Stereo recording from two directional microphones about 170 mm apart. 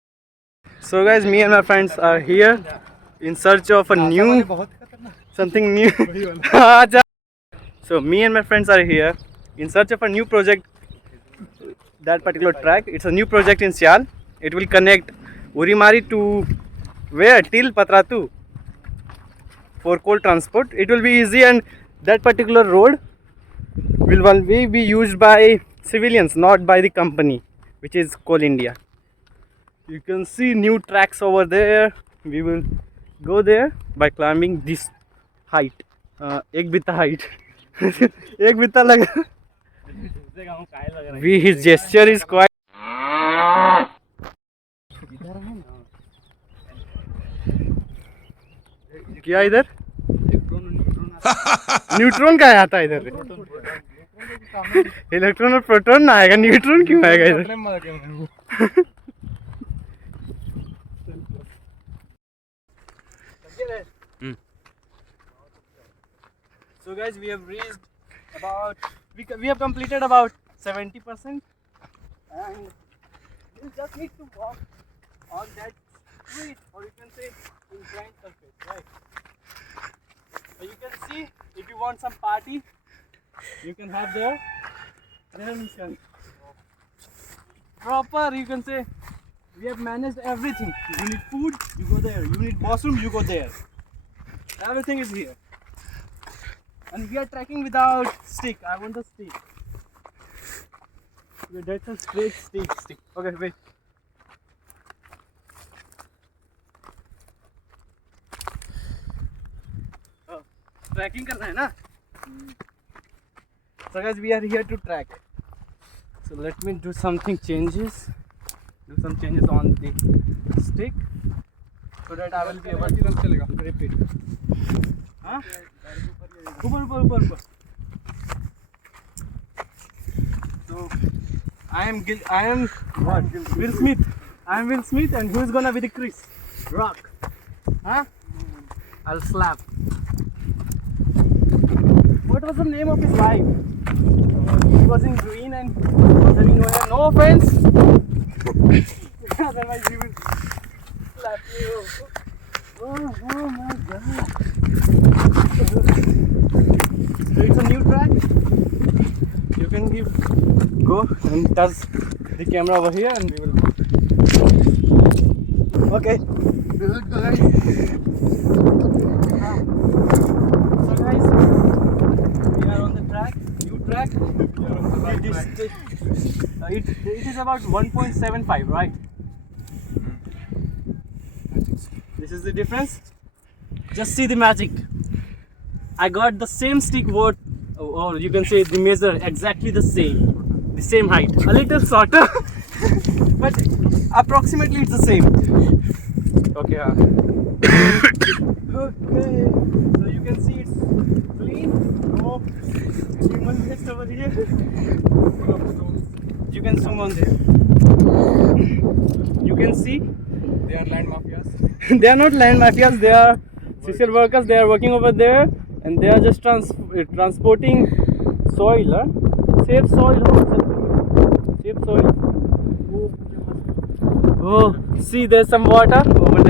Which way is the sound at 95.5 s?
10° right (ahead or behind).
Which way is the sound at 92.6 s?
20° left (ahead or behind).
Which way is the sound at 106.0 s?
5° left (ahead or behind).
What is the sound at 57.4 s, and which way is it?
Speech, 70° left (ahead or behind).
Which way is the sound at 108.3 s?
5° left (ahead or behind).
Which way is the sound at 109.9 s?
Centre (ahead or behind).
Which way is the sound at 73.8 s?
5° left (ahead or behind).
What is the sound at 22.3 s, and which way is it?
Speech, 15° right (ahead or behind).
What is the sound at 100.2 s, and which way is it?
Dog, 20° left (ahead or behind).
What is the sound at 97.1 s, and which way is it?
Speech, 20° left (ahead or behind).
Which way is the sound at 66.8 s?
Centre (ahead or behind).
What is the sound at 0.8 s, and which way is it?
Speech, centre (ahead or behind).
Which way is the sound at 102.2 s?
25° left (ahead or behind).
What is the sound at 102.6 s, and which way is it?
Speech, 15° right (ahead or behind).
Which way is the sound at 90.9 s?
20° left (ahead or behind).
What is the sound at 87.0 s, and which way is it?
Zipper, 5° right (ahead or behind).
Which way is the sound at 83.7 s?
55° right (ahead or behind).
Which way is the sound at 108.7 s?
20° left (ahead or behind).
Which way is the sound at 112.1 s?
10° left (ahead or behind).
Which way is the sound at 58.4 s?
5° left (ahead or behind).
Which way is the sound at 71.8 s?
5° right (ahead or behind).